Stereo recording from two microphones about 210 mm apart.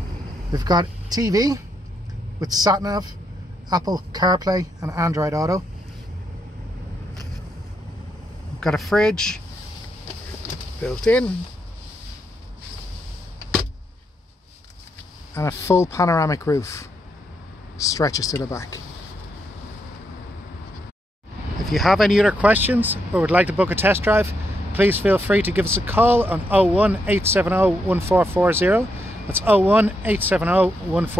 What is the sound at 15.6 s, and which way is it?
Speech, 15° left (ahead or behind).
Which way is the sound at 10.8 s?
5° left (ahead or behind).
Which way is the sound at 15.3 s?
10° left (ahead or behind).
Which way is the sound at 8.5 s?
Centre (ahead or behind).